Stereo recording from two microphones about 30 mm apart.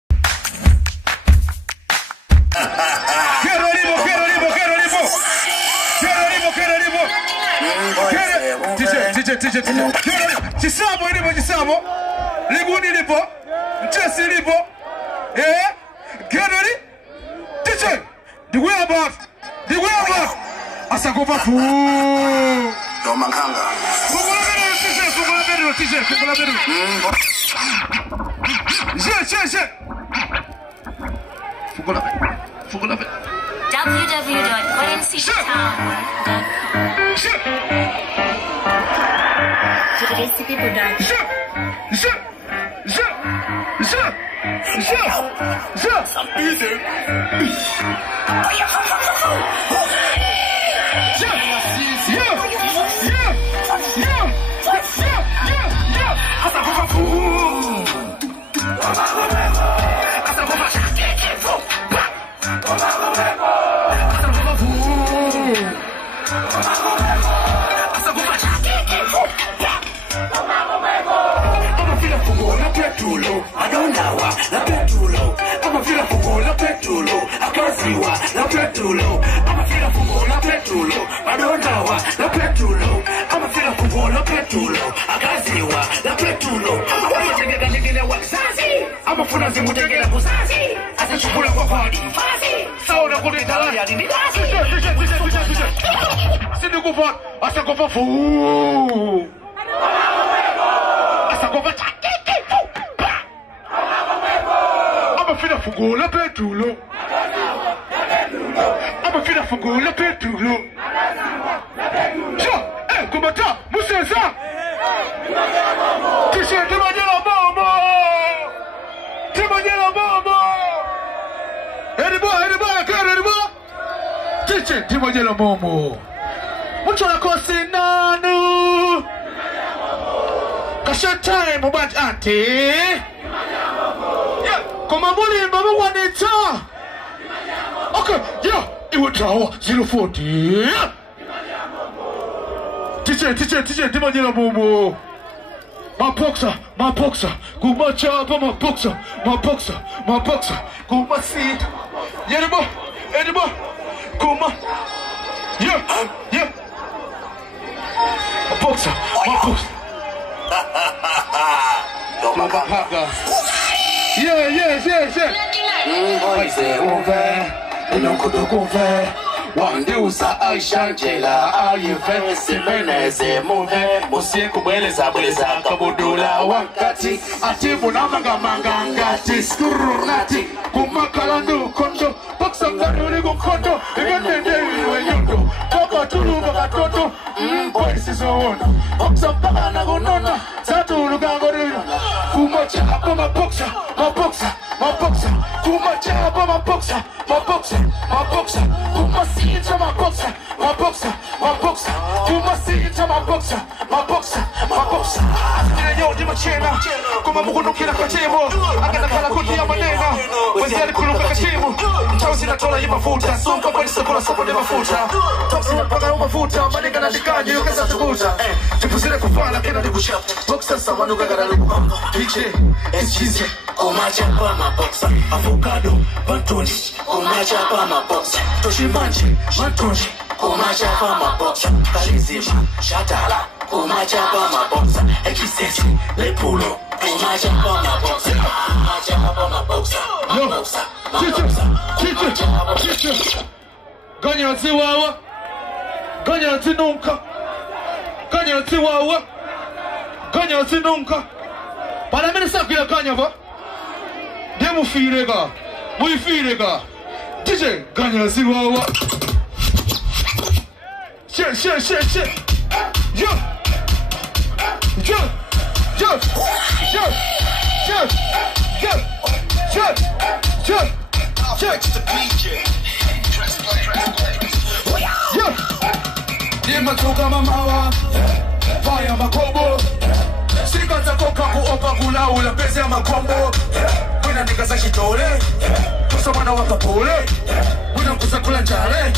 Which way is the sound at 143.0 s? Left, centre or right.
Left.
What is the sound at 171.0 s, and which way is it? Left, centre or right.
Music, centre.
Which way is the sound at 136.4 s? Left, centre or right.
Left.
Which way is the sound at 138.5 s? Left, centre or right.
Left.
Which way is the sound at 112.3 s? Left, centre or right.
Left.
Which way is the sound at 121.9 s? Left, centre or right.
Left.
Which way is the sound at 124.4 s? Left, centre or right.
Left.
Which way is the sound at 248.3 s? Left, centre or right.
Left.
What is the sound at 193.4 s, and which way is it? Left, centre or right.
Music, left.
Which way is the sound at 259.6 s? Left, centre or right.
Left.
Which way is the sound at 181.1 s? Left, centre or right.
Centre.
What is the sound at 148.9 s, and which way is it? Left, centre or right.
Music, left.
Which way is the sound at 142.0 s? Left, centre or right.
Right.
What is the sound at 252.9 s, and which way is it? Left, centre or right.
A man's voice, left.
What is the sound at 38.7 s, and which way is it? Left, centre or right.
Music, left.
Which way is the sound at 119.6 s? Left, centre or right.
Left.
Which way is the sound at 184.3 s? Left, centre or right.
Left.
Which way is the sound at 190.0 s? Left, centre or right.
Left.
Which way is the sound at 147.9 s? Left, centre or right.
Left.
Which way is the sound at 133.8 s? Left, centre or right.
Left.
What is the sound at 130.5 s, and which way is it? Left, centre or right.
A man's voice, left.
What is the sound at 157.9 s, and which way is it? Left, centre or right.
Music, left.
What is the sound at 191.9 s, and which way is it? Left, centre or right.
Music, centre.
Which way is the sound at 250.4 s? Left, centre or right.
Left.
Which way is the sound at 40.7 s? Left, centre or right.
Left.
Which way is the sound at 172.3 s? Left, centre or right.
Centre.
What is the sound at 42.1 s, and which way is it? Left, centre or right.
Music, right.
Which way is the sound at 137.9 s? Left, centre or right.
Left.